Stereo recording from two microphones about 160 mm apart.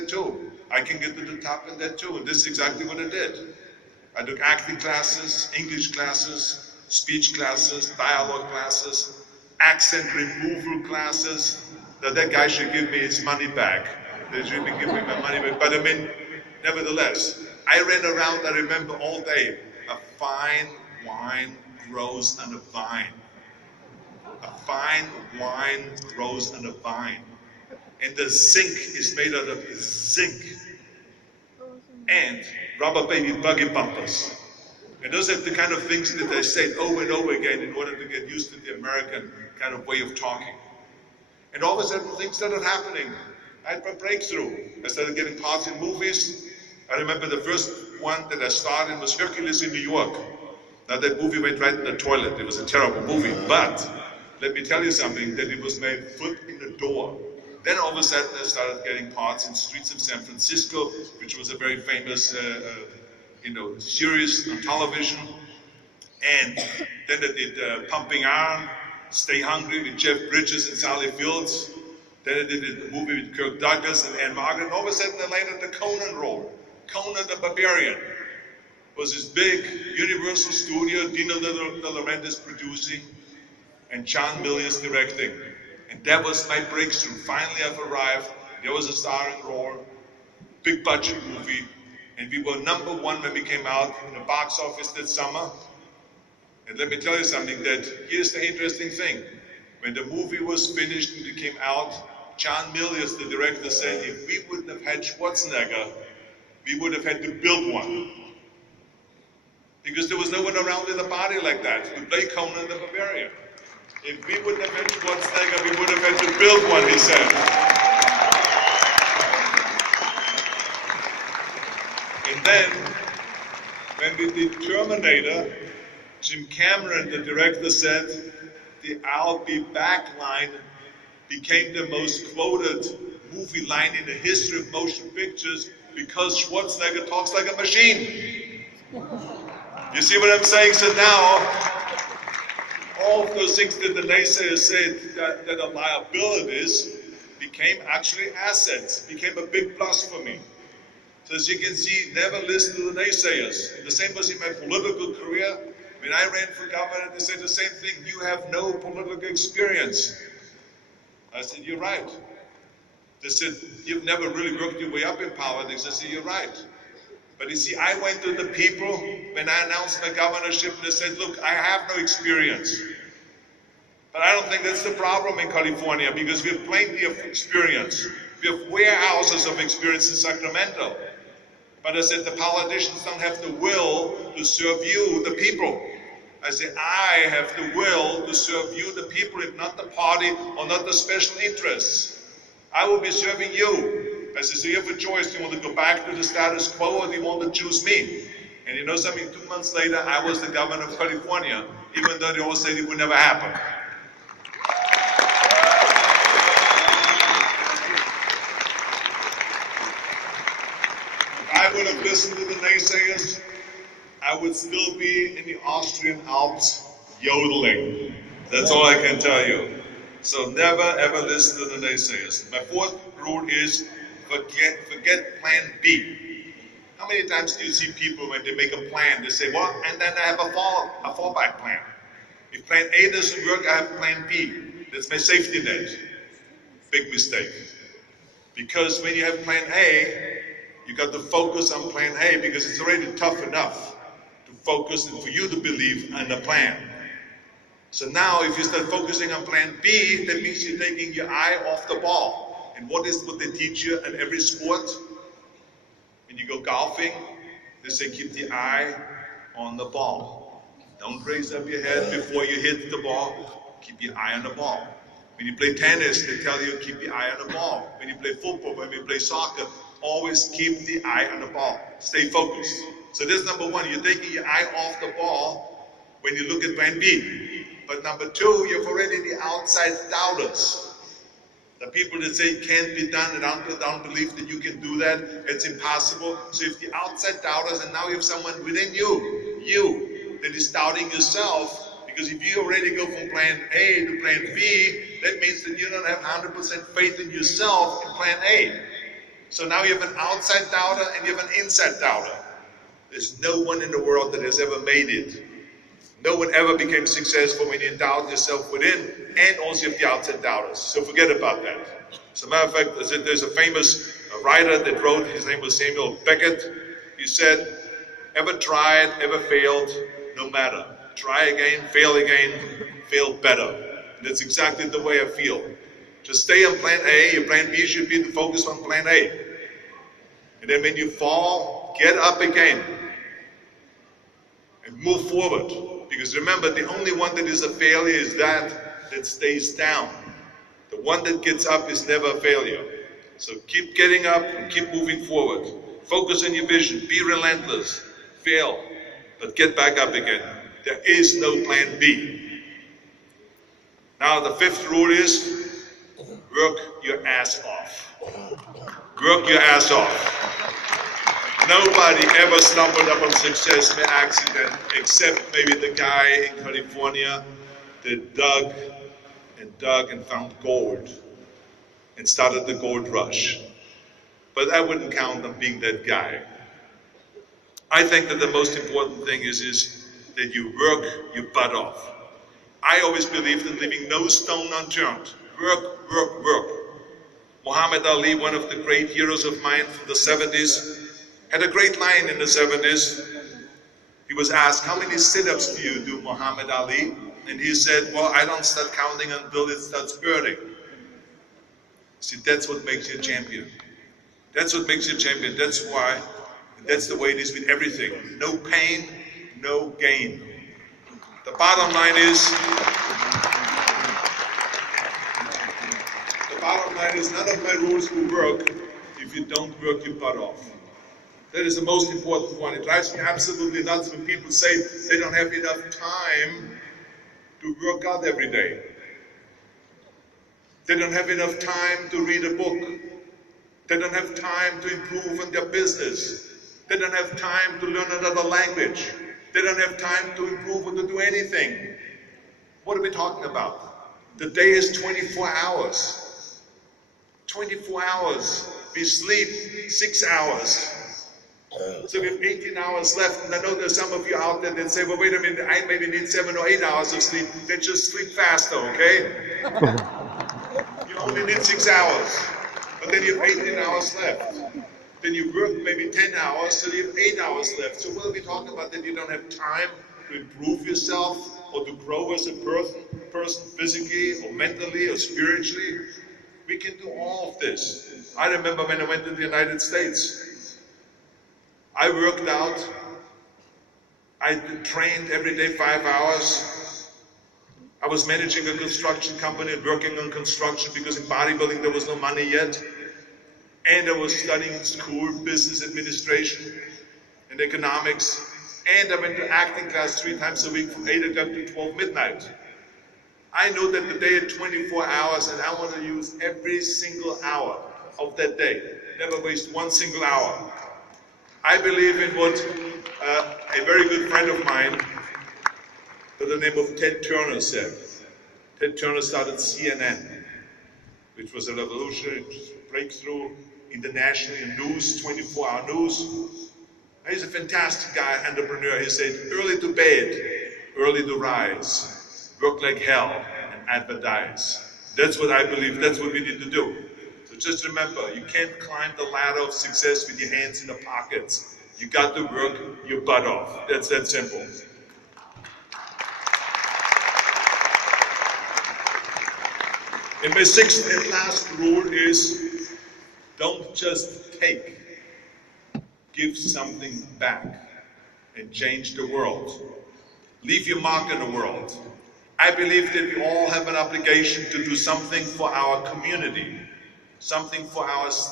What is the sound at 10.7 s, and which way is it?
A man's voice, 5° right (ahead or behind).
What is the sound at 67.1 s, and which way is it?
A man's voice, 5° right (ahead or behind).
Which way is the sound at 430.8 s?
Centre (ahead or behind).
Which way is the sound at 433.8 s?
5° right (ahead or behind).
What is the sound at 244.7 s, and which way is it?
A man's voice, 5° right (ahead or behind).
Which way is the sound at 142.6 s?
35° right (ahead or behind).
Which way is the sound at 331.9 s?
5° right (ahead or behind).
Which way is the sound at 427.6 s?
Centre (ahead or behind).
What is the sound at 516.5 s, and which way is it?
A man's voice, 5° right (ahead or behind).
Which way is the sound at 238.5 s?
5° right (ahead or behind).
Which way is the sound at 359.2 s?
5° right (ahead or behind).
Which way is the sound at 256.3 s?
5° right (ahead or behind).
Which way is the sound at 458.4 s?
5° right (ahead or behind).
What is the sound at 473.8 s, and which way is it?
A man's voice, 10° right (ahead or behind).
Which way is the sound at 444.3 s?
Centre (ahead or behind).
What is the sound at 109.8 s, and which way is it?
A man's voice, 5° right (ahead or behind).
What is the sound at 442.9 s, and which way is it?
A man's voice, 5° right (ahead or behind).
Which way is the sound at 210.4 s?
20° right (ahead or behind).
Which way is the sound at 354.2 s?
Centre (ahead or behind).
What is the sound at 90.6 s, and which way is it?
A man's voice, 5° right (ahead or behind).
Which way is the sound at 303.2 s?
5° right (ahead or behind).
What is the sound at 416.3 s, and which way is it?
Applause, 10° left (ahead or behind).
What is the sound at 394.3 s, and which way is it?
A man's voice, centre (ahead or behind).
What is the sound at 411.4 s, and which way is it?
A man's voice, centre (ahead or behind).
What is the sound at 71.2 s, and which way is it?
A man's voice, 5° right (ahead or behind).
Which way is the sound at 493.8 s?
5° right (ahead or behind).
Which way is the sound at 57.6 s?
5° right (ahead or behind).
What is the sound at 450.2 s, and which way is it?
A man's voice, 5° right (ahead or behind).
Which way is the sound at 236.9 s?
5° right (ahead or behind).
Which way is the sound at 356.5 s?
Centre (ahead or behind).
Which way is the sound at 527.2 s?
5° right (ahead or behind).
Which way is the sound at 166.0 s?
5° right (ahead or behind).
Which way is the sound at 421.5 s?
5° right (ahead or behind).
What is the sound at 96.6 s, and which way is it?
A man's voice, 5° right (ahead or behind).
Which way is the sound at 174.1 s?
5° right (ahead or behind).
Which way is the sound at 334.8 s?
5° right (ahead or behind).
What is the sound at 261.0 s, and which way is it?
A man's voice, 5° right (ahead or behind).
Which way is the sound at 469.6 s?
10° right (ahead or behind).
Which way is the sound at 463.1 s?
5° right (ahead or behind).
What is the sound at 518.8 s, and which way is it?
A man's voice, 10° right (ahead or behind).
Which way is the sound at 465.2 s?
5° right (ahead or behind).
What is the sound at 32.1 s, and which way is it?
A man's voice, 5° right (ahead or behind).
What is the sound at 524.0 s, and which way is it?
A man's voice, 10° right (ahead or behind).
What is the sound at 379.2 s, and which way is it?
A man's voice, centre (ahead or behind).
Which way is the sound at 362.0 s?
Centre (ahead or behind).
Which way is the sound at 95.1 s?
5° right (ahead or behind).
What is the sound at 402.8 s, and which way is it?
A man's voice, centre (ahead or behind).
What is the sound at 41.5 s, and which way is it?
A man's voice, 5° right (ahead or behind).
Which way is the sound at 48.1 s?
5° right (ahead or behind).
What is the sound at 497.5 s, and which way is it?
A man's voice, 5° right (ahead or behind).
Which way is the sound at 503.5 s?
5° right (ahead or behind).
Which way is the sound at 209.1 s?
20° right (ahead or behind).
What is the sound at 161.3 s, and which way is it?
A man's voice, 5° right (ahead or behind).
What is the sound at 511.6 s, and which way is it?
A man's voice, 5° right (ahead or behind).